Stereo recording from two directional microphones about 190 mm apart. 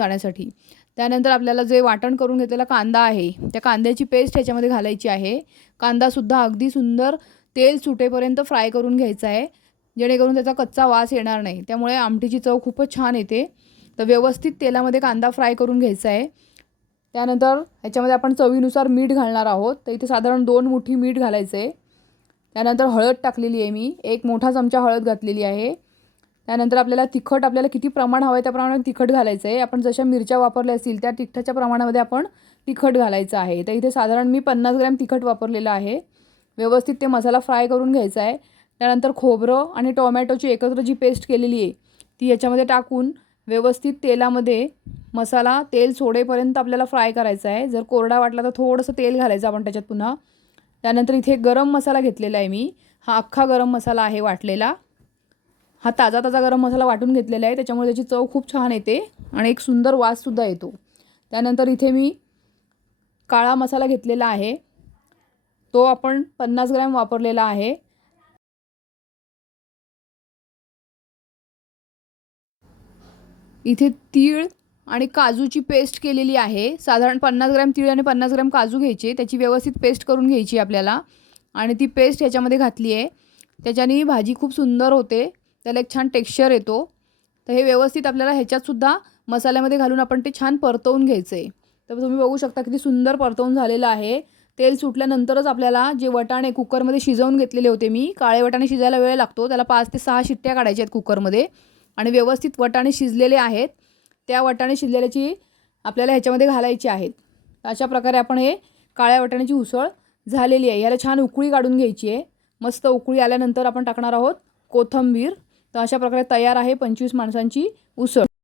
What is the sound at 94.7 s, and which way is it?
A woman's voice, 30° left (ahead or behind).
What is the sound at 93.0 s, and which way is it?
A woman's voice, 35° left (ahead or behind).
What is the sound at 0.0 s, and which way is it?
A woman's voice, 45° left (ahead or behind).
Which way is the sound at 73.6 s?
45° left (ahead or behind).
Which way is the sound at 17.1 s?
25° left (ahead or behind).